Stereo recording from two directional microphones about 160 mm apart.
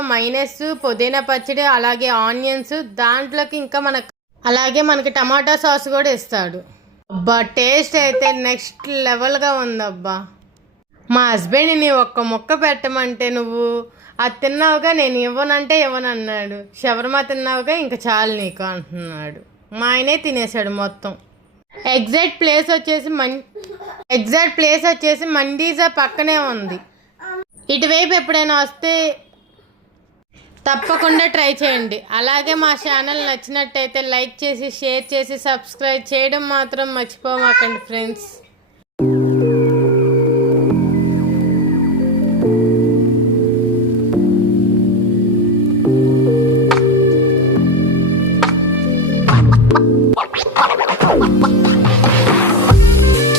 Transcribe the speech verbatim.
Minus, పుదీనా పచ్చడి, అలాగే ఆనియన్స్, దాంట్లోకి ఇంకా మనకు అలాగే మనకి టమాటా సాస్ కూడా ఇస్తాడు. అబ్బా టేస్ట్ అయితే నెక్స్ట్ లెవెల్గా ఉందబ్బా. మా హస్బెండ్ని ఒక్క ముక్క పెట్టమంటే నువ్వు అది తిన్నావుగా, నేను ఇవ్వనంటే ఇవ్వనన్నాడు. షవర్మా తిన్నావుగా, ఇంకా చాలు నీకు అంటున్నాడు. మా ఆయనే తినేశాడు మొత్తం. ఎగ్జాక్ట్ ప్లేస్ వచ్చేసి మం ఎగ్జాక్ట్ ప్లేస్ వచ్చేసి మండీజా పక్కనే ఉంది. ఇటువైపు ఎప్పుడైనా వస్తే తప్పకుండా ట్రై చేయండి. అలాగే మా ఛానల్ నచ్చినట్టయితే లైక్ చేసి, షేర్ చేసి, సబ్స్క్రైబ్ చేయడం మాత్రం మర్చిపోమాకండి ఫ్రెండ్స్.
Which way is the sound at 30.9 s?
40° right (ahead or behind).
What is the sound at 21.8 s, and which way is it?
A woman's voice, 25° right (ahead or behind).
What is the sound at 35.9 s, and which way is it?
A woman's voice, 35° right (ahead or behind).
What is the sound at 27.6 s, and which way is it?
A woman's voice, 30° right (ahead or behind).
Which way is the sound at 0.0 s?
20° right (ahead or behind).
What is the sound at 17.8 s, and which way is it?
A woman's voice, 20° right (ahead or behind).